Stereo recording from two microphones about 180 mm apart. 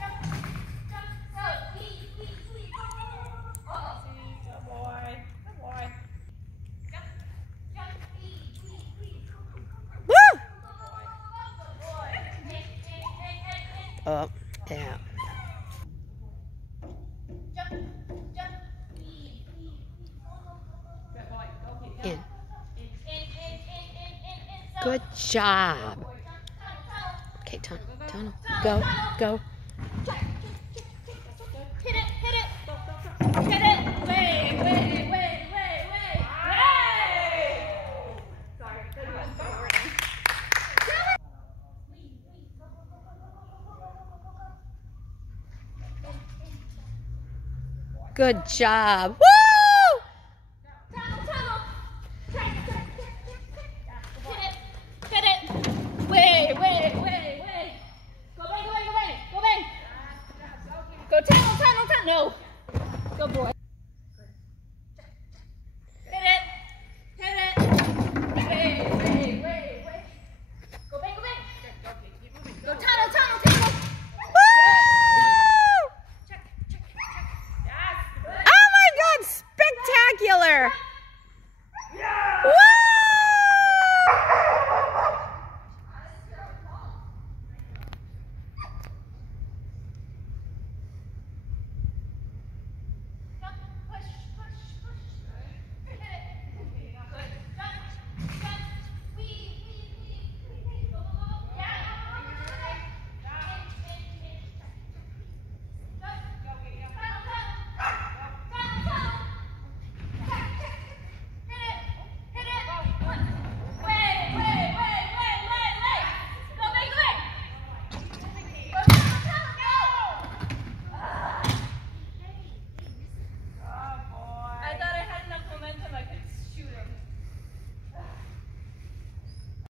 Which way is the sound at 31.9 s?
30° left (ahead or behind).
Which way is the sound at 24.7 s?
5° left (ahead or behind).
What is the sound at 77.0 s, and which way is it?
Dog, 60° right (ahead or behind).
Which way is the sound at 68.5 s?
55° right (ahead or behind).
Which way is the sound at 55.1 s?
35° left (ahead or behind).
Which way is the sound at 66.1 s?
30° left (ahead or behind).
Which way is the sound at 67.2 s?
55° left (ahead or behind).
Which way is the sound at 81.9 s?
Centre (ahead or behind).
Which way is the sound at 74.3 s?
5° left (ahead or behind).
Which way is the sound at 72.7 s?
60° right (ahead or behind).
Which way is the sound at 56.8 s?
50° right (ahead or behind).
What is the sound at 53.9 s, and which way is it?
Children playing, 10° left (ahead or behind).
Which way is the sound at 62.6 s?
20° right (ahead or behind).